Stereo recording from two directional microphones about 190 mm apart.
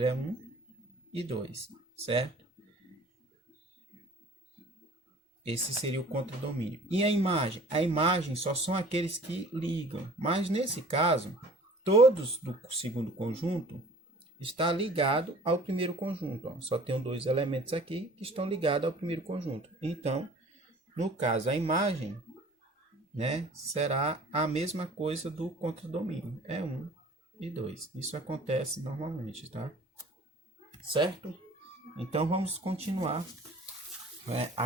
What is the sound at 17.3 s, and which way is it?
Speech, 30° right (ahead or behind).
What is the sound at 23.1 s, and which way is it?
Speech, 35° right (ahead or behind).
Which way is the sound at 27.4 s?
35° right (ahead or behind).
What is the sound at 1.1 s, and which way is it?
Speech, 30° right (ahead or behind).